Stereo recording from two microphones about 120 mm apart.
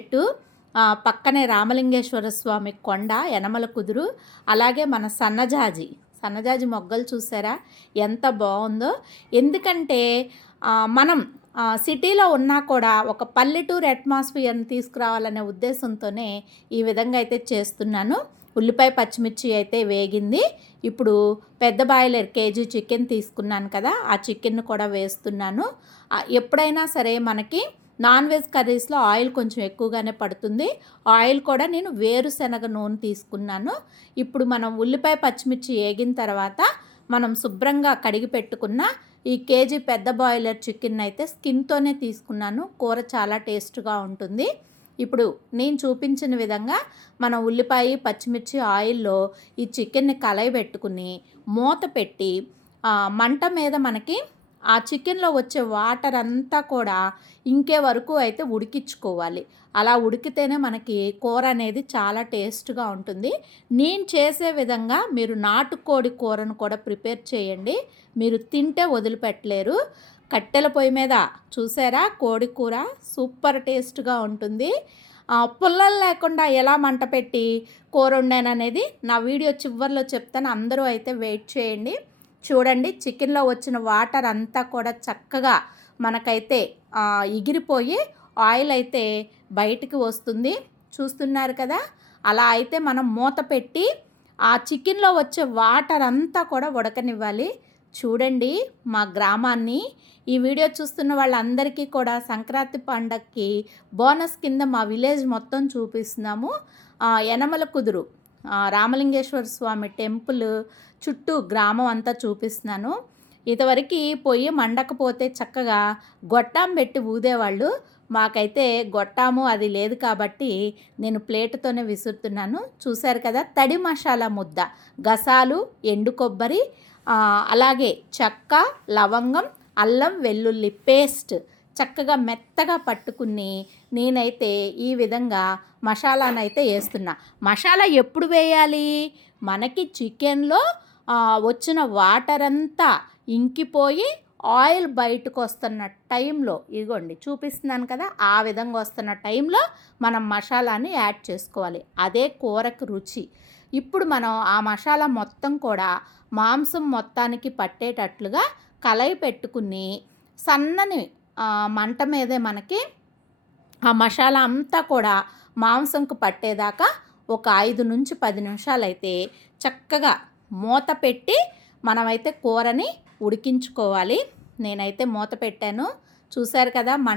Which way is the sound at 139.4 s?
45° left (ahead or behind).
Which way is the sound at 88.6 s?
40° left (ahead or behind).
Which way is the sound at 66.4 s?
35° left (ahead or behind).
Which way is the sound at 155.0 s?
30° left (ahead or behind).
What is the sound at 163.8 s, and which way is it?
A woman's voice, 60° left (ahead or behind).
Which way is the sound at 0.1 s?
35° left (ahead or behind).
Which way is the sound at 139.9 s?
30° left (ahead or behind).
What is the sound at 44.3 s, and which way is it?
A woman's voice, 30° left (ahead or behind).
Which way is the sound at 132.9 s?
30° left (ahead or behind).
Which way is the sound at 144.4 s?
35° left (ahead or behind).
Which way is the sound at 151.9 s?
45° left (ahead or behind).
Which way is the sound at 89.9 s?
30° left (ahead or behind).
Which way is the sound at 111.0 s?
25° left (ahead or behind).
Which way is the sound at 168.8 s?
45° left (ahead or behind).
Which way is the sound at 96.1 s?
25° left (ahead or behind).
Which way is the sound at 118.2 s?
40° left (ahead or behind).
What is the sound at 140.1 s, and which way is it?
A woman's voice, 45° left (ahead or behind).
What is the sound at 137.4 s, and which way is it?
Speech, 90° left.